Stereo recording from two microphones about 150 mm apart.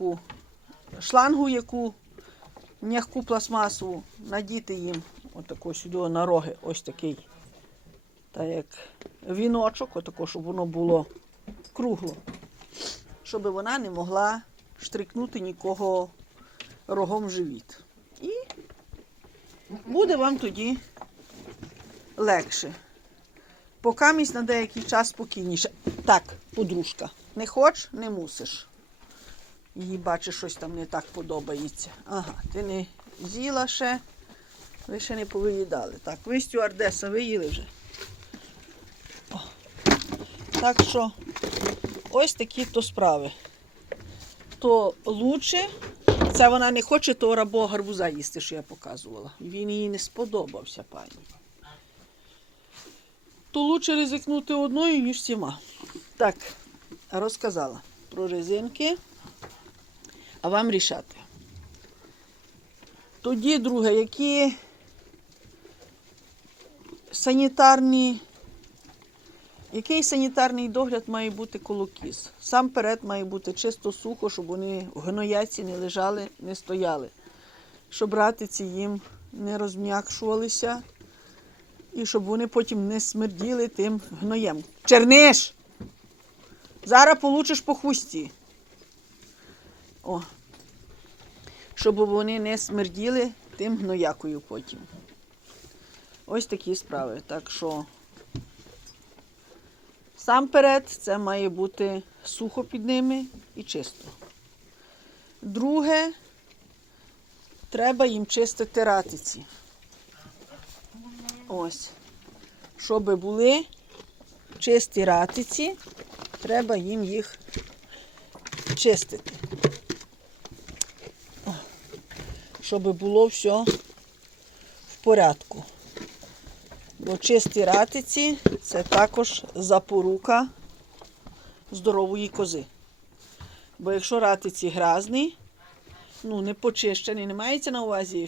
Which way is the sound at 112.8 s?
25° right (ahead or behind).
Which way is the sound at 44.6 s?
35° right (ahead or behind).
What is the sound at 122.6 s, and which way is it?
Speech, 55° right (ahead or behind).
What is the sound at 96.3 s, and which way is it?
Speech, 10° right (ahead or behind).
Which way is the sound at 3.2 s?
35° right (ahead or behind).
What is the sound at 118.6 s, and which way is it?
Speech, 45° right (ahead or behind).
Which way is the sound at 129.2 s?
50° right (ahead or behind).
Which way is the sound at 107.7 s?
40° right (ahead or behind).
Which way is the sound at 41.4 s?
40° right (ahead or behind).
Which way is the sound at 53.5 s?
45° right (ahead or behind).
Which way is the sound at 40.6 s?
40° right (ahead or behind).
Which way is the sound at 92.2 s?
15° right (ahead or behind).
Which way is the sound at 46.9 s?
60° right (ahead or behind).